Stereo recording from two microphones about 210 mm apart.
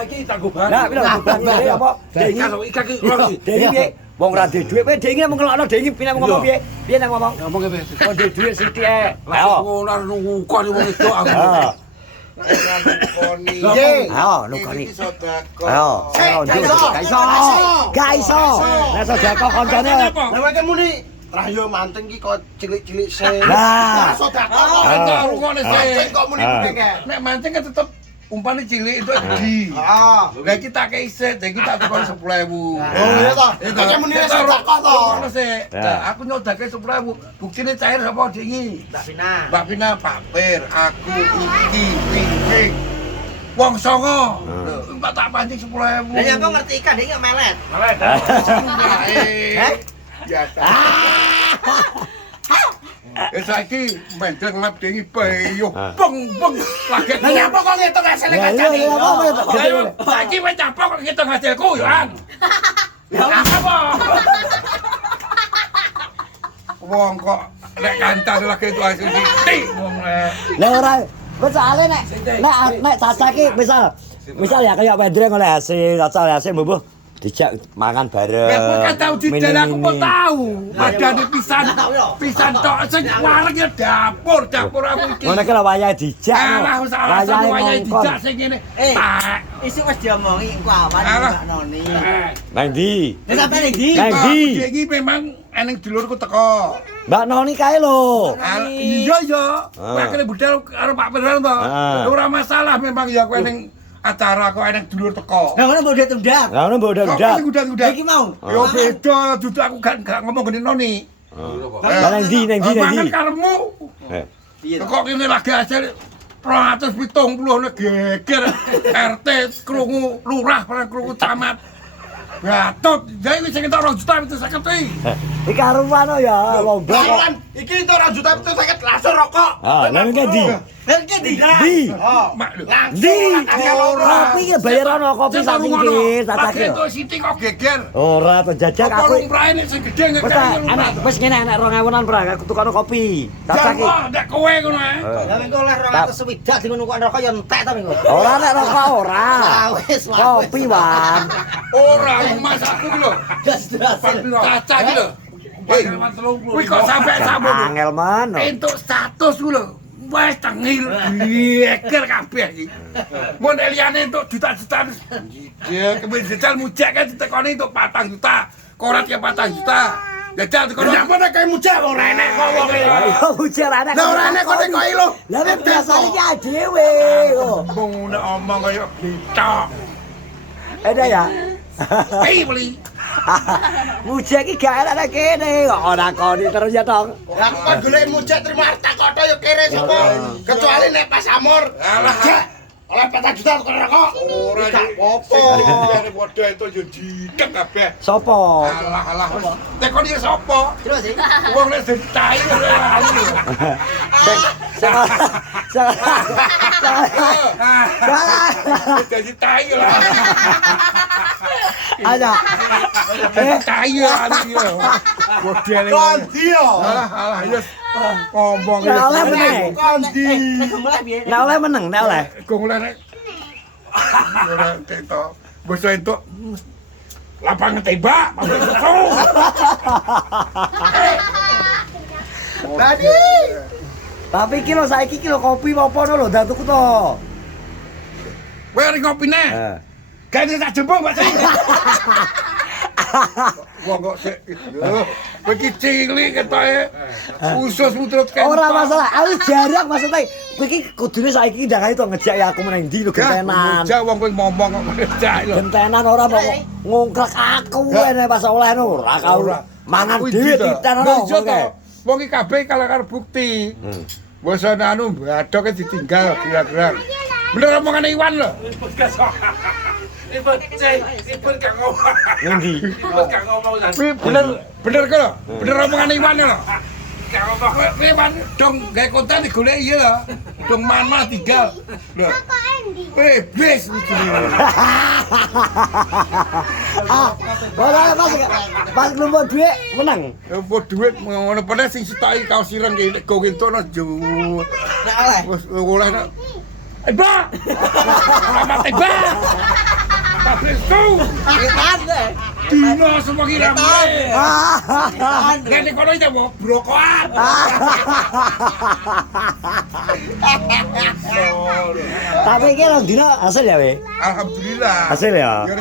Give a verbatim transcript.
kita guban. Nah, bila guban ini apa? Dengi kalau ikan ke orang. Dengi piye? Wong ra duwe dhuwit, dengi mung ngelokno dengi piye ngomong piye? Piye nang ngomong? Ngomong piye? Kon duwe dhuwit sithik ae. Lah ngono nunggu kon wong itu aku. Koni. Ayo, nukoni. Ayo, gaiso. Gaiso. Lah sedekah koncone. Lah wae muni rahayu manteng ki kok cilik-cilik se. Lah sedekah. Entar ngene se. Kok muni nek mancing kan tetep umpane cilik itu di. Heeh. Lah iki tak kei set, iki tak tukon sepuluh ribu. Oh iya toh. Iki muni sedekah to. Ngono se. Aku nyodake sepuluh ribu. Buktine cair sapa dingi? Mbak Pina. Mbak Pina Papir, aku iki Pingging. Wong songo. Mbak tak pancing sepuluh ribu. Lah nyapa ngerti ikan iki melet. Melet. Heh? Biasa. Eh saiki mendeng ngap dingi peyo beng beng lagi. Lah nyapa kok ngitung hasil kacane? Saiki wis capok kok ngitung hasilku yo an. Ya apa? Wong kok nek kancan lagi itu hasil sithik wong nek. Lah ora wis ale nek nek nek Caca ki misal misal ya kayak Pendreng oleh hasil Caca hasil mbuh dijak mangan bareng. Ya kan tau didel aku pun tahu. Padane pisan pisan tok sing wareg ya dapur, dapur aku iki. Ngono ki lho wayahe dijak. Alah wis wayahe dijak sing ngene. Tak isuk wis diomongi engko awan Mbak Noni. Nang ndi? Wis sampe ning ndi? Nang ndi? Iki memang eneng dulurku teko. Mbak Noni kae lho. Iya ya. Pakne budal karo Pak Firman to. Ora masalah memang ya kowe ning acara kok eneng dulur teko. Lah ngono mbok udah-udah. Lah ngono mbok udah-udah. Iki mau. Yo beda, dudu aku gak gak ngomong ngene Noni. Lah nang ndi nang ndi nang ndi. Mangan karemu. Piye? Kok kene lagi hasil dua ratus pitung puluh nek geger R T krungu lurah krungu camat. Gatot, jadi wis entuk dua juta pitung seket iki. Iki karuan ya, lomba. Karuan, iki entuk dua juta pitung seket langsung rokok. Ah, lha iki ndi? Lha iki ndi? Ndi? Langsung kopi ya bayar ana kopi sak iki, tak tak. Entuk sithik kok geger. Ora to jajak aku. Kok lumrahe nek sing gedhe ngekek. Anak wis ngene anak dua ribuan pra aku tukokno kopi. Tak tak iki. Ya nek kowe ngono ae. Lah engko oleh dua ratus swidak di ngono kok rokok ya entek to engko. Ora nek rokok ora. Wis kopi wan. Ora Mas aku lho. Caca iki lho. Wih kok sampe sambung. Angel man. Entuk status ku lho. Wes tengil. Geger kabeh iki. Mun liyane entuk juta-juta Iya, jajal mujak kan ditekoni untuk patang juta. Korat ya patang juta. Jajal dikono. Kenapa nek kae mujak ora enek kok wong e. Ayo mujak ora enek. Lah ora enek kok tekoki lho. Lah nek biasa iki dhewe kok. Wong nek omong kaya bicok. Ada ya? Hei beli. Mujak iki gak enak nek kene kok ora koni terus ya tong. Lah aku kan golek mujak terima harta kotho ya kere sapa. Kecuali nek pas amor. Alah. Oleh patang juta kok ora kok. Ora gak apa-apa. Jare padha itu yo jidek kabeh. Sopo? Alah alah wis. Tekoni ya sapa? Terus sih. Wong nek ditai ora ali. Sing sing salah. Jadi tai lah. Ada. Eh tai ya ali yo. Modele. Ganti yo. Alah alah yo. Ngomong iki. Nek oleh meneng. Ganti. Nek oleh meneng, nek oleh. Nek ora ketok bosok entuk lapangan tembak pabrik susu. Tadi tapi iki lho saiki iki lho kopi apa lho dak tuku to. Kowe ring kopine. Heeh. Gane tak jembung Pak Cing. Wong kok sik lho. Kowe iki cilik ketoke usus mutrut kene. Ora masalah, aku jarak maksudnya kowe iki kudune saiki ndang ae to ngejak ya aku meneng ndi lho gentenan. Ngejak wong kowe ngomong kok ngejak lho. Gentenan ora kok ngongkrek aku ene pas oleh ora kau mangan dhewe ditenan oke. Wong iki kabeh kalakar bukti. Bosone anu badoke ditinggal gerak-gerak. Bener omongane Iwan lho. Ribet, ribet gak ngomong. Ngendi? Ribet gak ngomong. Bener, bener kok lho. Bener omongan Iwan lho. Gak ngomong. Iwan dong gawe konten digoleki iya lho. Dong mana tinggal. Lho. Eh, bis iki. Ah, ora pas pas lumpuh dhuwit menang. Lumpuh dhuwit ngono pene sing sitoki kaos ireng iki go entukno jo. Nek oleh. Wis oleh nek. Eh, Pak. Selamat tiba. Pabriku, ketan deh. Dino semua kira mulai. Gak kono itu mau brokoan. Tapi kira dino hasil ya we. Alhamdulillah. Hasil ya.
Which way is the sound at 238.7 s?
15° right (ahead or behind).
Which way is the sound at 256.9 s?
10° left (ahead or behind).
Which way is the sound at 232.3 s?
15° left (ahead or behind).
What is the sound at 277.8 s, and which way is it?
A man's voice, 45° left (ahead or behind).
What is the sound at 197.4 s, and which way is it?
Speech, 55° left (ahead or behind).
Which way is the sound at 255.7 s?
30° left (ahead or behind).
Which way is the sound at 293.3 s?
25° right (ahead or behind).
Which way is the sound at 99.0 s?
10° right (ahead or behind).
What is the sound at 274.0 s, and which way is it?
A man's voice, 5° left (ahead or behind).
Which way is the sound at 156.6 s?
10° left (ahead or behind).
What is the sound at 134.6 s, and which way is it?
Speech, 5° left (ahead or behind).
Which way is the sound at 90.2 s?
40° left (ahead or behind).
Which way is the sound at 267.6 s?
5° right (ahead or behind).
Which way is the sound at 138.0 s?
25° left (ahead or behind).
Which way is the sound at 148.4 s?
15° left (ahead or behind).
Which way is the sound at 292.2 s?
25° right (ahead or behind).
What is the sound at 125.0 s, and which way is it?
Speech, 10° left (ahead or behind).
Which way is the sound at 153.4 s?
20° right (ahead or behind).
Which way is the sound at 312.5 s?
30° left (ahead or behind).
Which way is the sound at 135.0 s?
10° right (ahead or behind).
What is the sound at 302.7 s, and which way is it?
Speech, 45° right (ahead or behind).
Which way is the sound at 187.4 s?
55° left (ahead or behind).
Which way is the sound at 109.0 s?
10° right (ahead or behind).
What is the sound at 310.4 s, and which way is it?
Speech, 50° left (ahead or behind).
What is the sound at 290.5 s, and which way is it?
Speech, 15° right (ahead or behind).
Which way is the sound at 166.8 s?
10° left (ahead or behind).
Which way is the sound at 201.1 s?
50° right (ahead or behind).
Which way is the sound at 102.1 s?
10° right (ahead or behind).